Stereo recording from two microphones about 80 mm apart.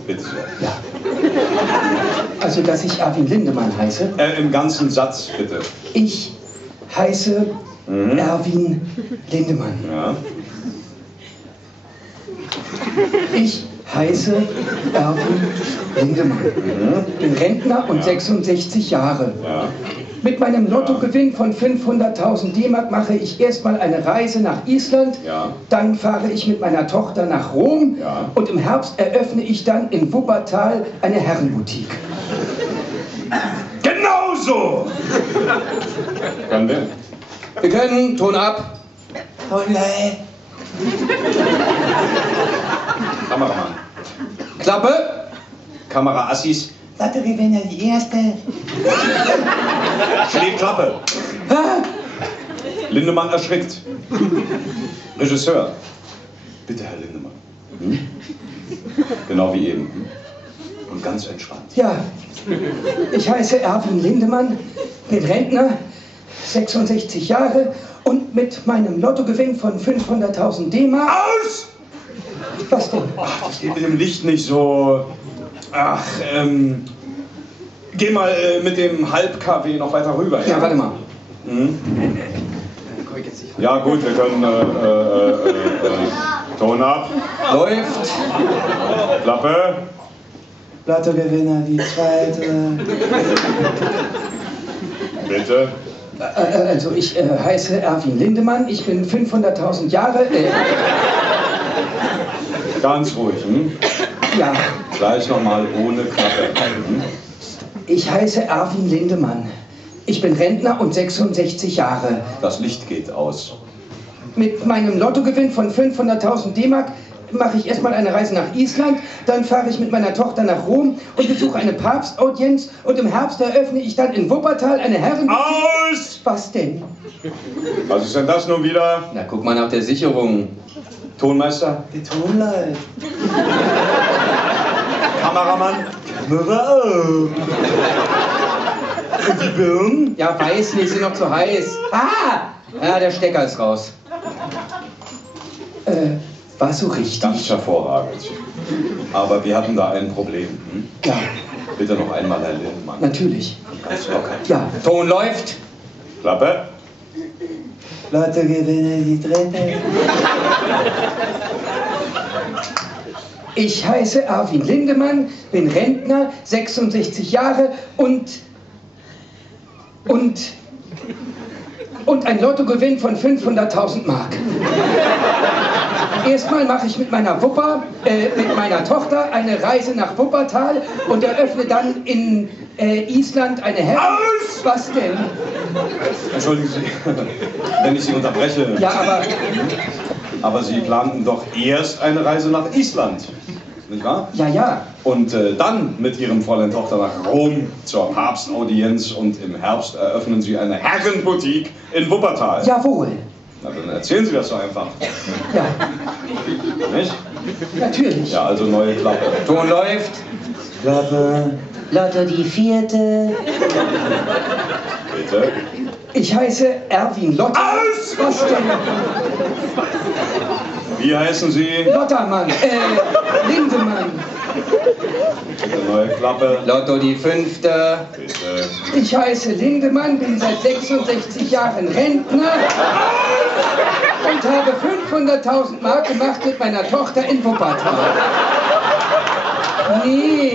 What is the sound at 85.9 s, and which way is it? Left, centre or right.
A man's voice, centre.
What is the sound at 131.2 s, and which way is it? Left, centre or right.
A man's voice, centre.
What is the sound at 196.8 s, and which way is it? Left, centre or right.
Speech, centre.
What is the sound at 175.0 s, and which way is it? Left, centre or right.
Speech, centre.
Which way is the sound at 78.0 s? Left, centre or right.
Centre.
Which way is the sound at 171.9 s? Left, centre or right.
Centre.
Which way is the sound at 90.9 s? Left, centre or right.
Centre.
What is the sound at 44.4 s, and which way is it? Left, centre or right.
A man's voice, centre.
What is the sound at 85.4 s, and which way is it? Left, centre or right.
Chuckle, right.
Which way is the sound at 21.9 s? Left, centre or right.
Centre.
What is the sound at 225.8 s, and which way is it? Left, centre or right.
A man's voice, centre.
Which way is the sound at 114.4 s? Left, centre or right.
Centre.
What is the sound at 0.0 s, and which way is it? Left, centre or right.
A woman's voice, centre.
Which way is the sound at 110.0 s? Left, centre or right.
Centre.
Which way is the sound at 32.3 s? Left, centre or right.
Centre.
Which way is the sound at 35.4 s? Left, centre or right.
Centre.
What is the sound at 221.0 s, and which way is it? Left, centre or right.
A man's voice, centre.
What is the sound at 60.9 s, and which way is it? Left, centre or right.
Speech, centre.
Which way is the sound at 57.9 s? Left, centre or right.
Centre.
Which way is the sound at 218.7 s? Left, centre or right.
Centre.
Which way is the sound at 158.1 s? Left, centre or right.
Centre.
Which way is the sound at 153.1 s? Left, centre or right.
Centre.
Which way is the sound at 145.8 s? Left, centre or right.
Centre.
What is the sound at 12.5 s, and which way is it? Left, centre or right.
A woman's voice, centre.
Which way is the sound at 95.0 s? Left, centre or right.
Centre.